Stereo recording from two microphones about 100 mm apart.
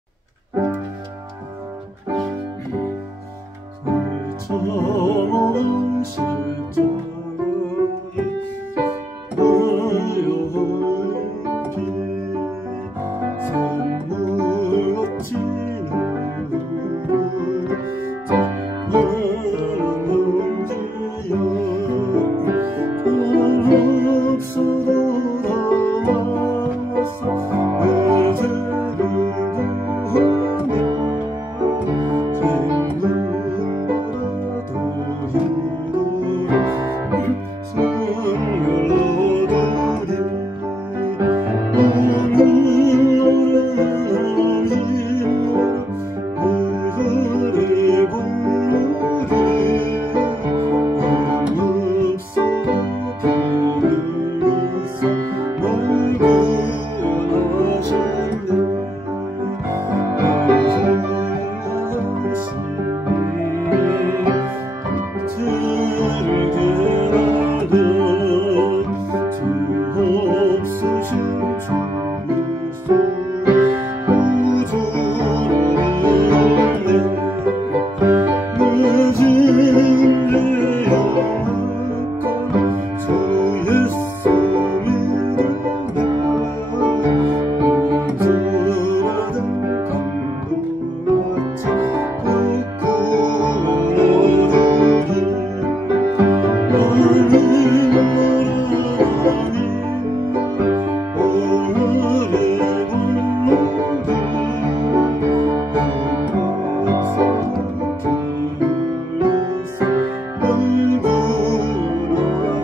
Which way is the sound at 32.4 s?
20° right (ahead or behind).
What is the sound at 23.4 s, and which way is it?
Music, 20° left (ahead or behind).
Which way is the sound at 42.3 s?
25° left (ahead or behind).